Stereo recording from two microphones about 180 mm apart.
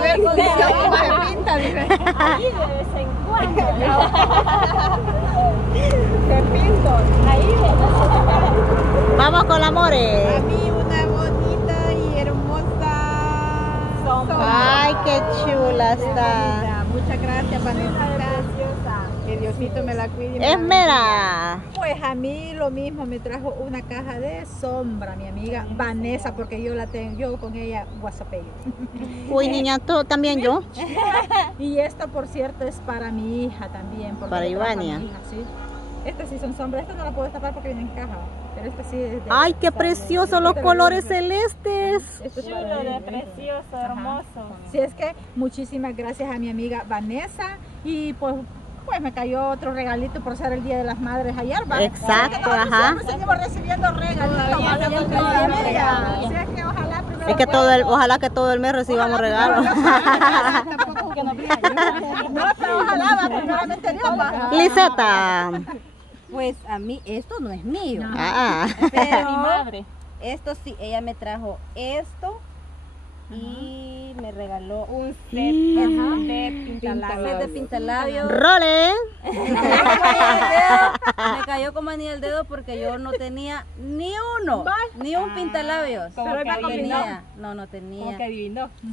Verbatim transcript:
Ahí de vez en cuando. Te pinto. Ahí de vez en cuando. Vamos con la More. A mí una bonita y hermosa sombra. Ay, qué chula está. Muchas gracias, Vanessa. Que Diosito me la cuide. Esmera. Pues a mí lo mismo, me trajo una caja de sombra, mi amiga Vanessa, porque yo la tengo, yo con ella whatsappeo. Uy, niña, tú también yo. Y esta, por cierto, es para mi hija también. Para Ivania. ¿Sí? Estas sí son sombras, esta no la puedo destapar porque viene en caja. Pero esta sí es de... ¡Ay, qué precioso los colores celestes! Esto es chulo, de precioso, hermoso. Sí, es que muchísimas gracias a mi amiga Vanessa y pues... Pues me cayó otro regalito por ser el Día de las Madres ayer, ¿vale? Exacto, ajá. Seguimos recibiendo regalitos. Es que todo el, ojalá que todo el mes recibamos regalos. No, pero ojalá, va, primeramente Dios, va. Liseta. Pues a mí, esto no es mío. Ah. Pero mi madre. Esto sí, ella me trajo esto. Y me regaló un set mm. de pintalabios. de pintalabios. ¡Role! Me cayó como anillo el dedo porque yo no tenía ni uno, ni un pintalabios. ¿Cómo que adivinó? No, no tenía. ¿Cómo que adivinó?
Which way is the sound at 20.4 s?
5° right (ahead or behind).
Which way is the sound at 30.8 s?
45° left (ahead or behind).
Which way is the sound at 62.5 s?
5° right (ahead or behind).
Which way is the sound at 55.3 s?
10° right (ahead or behind).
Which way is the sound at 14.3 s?
5° left (ahead or behind).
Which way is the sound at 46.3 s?
Centre (ahead or behind).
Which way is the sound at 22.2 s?
Centre (ahead or behind).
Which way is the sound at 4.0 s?
25° left (ahead or behind).